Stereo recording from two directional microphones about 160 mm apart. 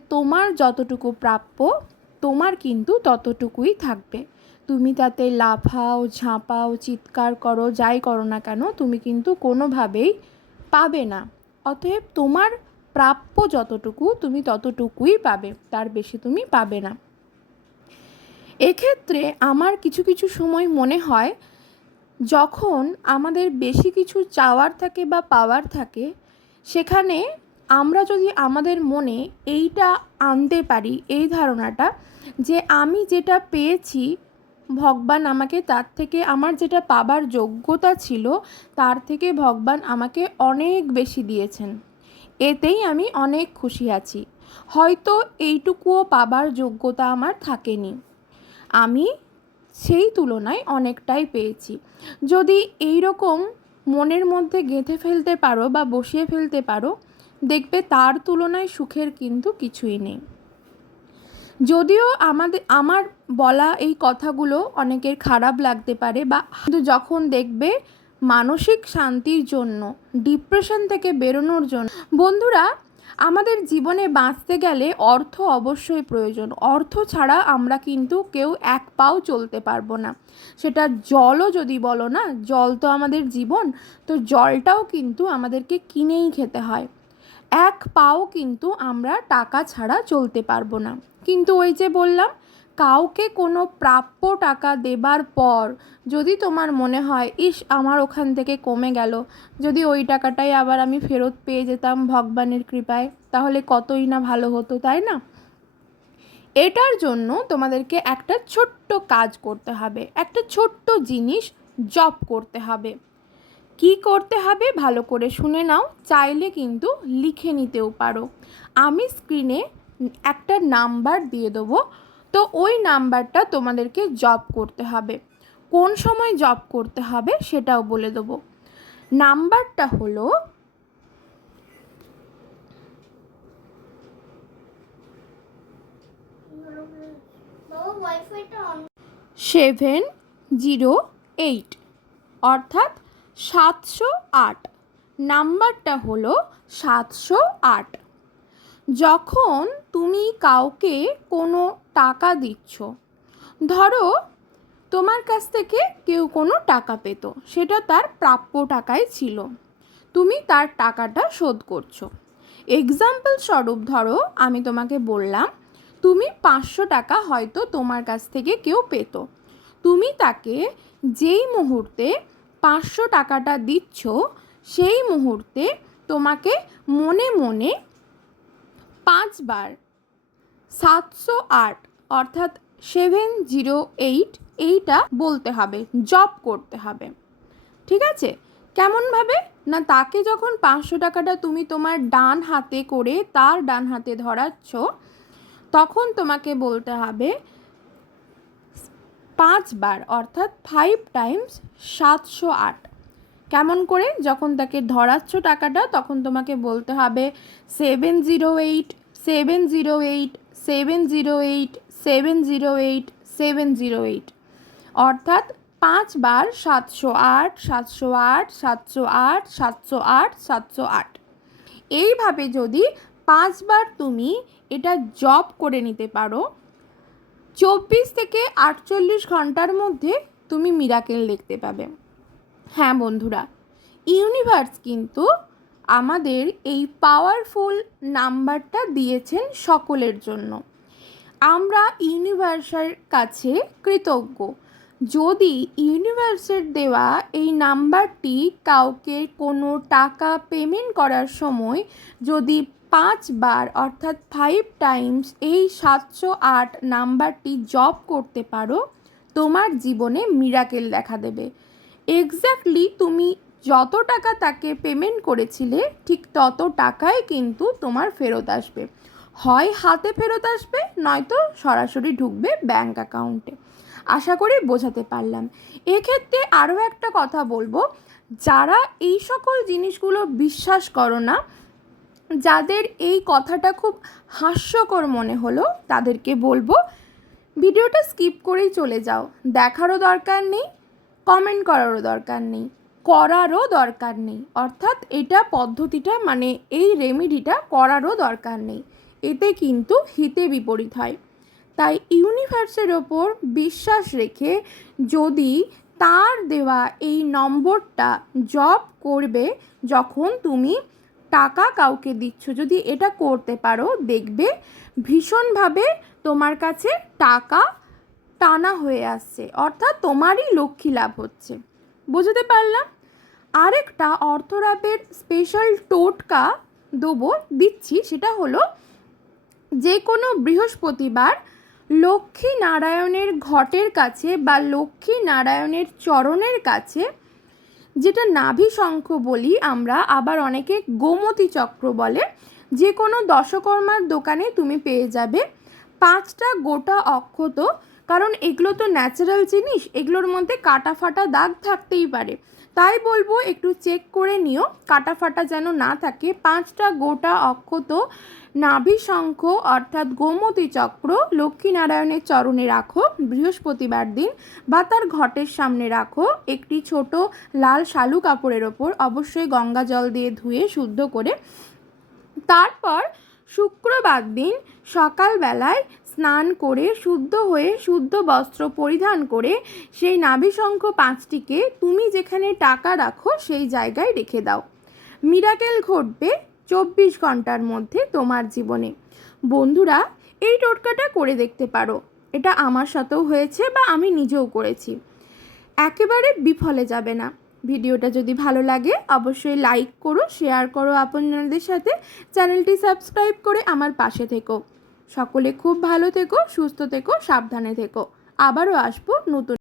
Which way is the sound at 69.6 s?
20° left (ahead or behind).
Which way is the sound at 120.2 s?
45° left (ahead or behind).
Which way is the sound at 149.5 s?
15° left (ahead or behind).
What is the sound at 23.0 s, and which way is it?
A woman's voice, 35° left (ahead or behind).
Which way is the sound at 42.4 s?
45° left (ahead or behind).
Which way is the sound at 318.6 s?
15° left (ahead or behind).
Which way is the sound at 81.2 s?
40° left (ahead or behind).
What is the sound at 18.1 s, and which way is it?
A woman's voice, 40° left (ahead or behind).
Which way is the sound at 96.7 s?
15° left (ahead or behind).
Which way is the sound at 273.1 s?
25° left (ahead or behind).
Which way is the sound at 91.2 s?
30° left (ahead or behind).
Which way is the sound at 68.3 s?
30° left (ahead or behind).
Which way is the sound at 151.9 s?
30° left (ahead or behind).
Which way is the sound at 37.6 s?
55° left (ahead or behind).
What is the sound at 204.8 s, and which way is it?
A woman's voice, 40° left (ahead or behind).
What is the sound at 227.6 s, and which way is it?
Speech, 30° left (ahead or behind).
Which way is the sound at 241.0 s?
30° left (ahead or behind).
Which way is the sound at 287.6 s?
25° left (ahead or behind).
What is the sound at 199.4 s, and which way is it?
A woman's voice, 35° left (ahead or behind).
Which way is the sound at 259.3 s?
20° left (ahead or behind).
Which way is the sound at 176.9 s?
15° left (ahead or behind).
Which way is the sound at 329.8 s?
20° left (ahead or behind).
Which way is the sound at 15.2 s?
35° left (ahead or behind).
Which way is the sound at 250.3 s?
20° left (ahead or behind).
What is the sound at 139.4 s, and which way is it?
A woman's voice, 45° left (ahead or behind).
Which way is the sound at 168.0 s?
30° left (ahead or behind).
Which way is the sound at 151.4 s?
15° left (ahead or behind).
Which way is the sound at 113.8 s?
40° left (ahead or behind).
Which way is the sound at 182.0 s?
35° left (ahead or behind).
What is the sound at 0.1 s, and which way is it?
A woman's voice, 35° left (ahead or behind).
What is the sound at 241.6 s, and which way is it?
A woman's voice, 20° left (ahead or behind).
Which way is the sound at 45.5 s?
35° left (ahead or behind).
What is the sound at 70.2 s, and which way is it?
A woman's voice, 35° left (ahead or behind).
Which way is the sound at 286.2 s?
40° left (ahead or behind).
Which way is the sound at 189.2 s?
30° left (ahead or behind).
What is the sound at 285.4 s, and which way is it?
A woman's voice, 25° left (ahead or behind).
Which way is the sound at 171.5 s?
20° left (ahead or behind).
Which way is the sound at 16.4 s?
40° left (ahead or behind).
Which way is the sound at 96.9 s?
25° left (ahead or behind).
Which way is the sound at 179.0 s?
35° left (ahead or behind).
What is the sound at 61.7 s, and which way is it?
A woman's voice, 35° left (ahead or behind).